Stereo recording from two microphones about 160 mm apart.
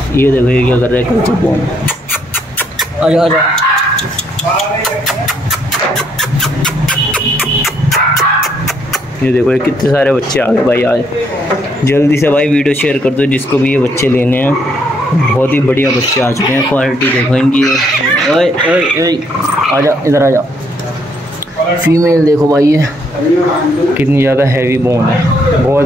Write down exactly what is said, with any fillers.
ये देखो ये क्या कर रहा है कल्चर बॉम्ब। आजा आजा ये देखो ये कितने सारे बच्चे आ गए भाई। आज जल्दी से भाई वीडियो शेयर कर दो जिसको भी ये बच्चे लेने हैं। बहुत ही बढ़िया बच्चे आ चुके हैं। क्वालिटी देखो इनकी। ओए ओए ओए आजा इधर आजा। फीमेल देखो भाई ये कितनी ज़्यादा हैवी बोन है। बहुत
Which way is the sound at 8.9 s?
5° left (ahead or behind).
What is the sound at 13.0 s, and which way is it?
Speech, 10° left (ahead or behind).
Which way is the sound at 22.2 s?
20° right (ahead or behind).